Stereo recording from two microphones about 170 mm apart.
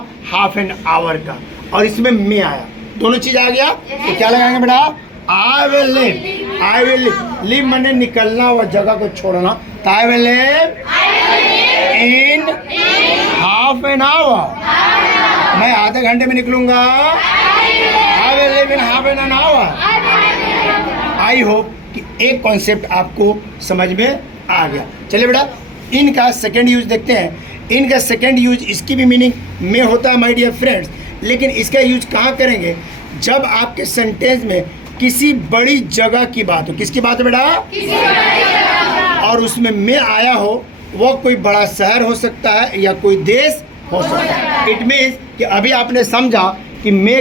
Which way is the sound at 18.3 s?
70° right (ahead or behind).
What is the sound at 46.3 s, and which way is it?
Speech, 5° left (ahead or behind).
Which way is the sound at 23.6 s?
85° right.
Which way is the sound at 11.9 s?
65° right (ahead or behind).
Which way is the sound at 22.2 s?
60° right (ahead or behind).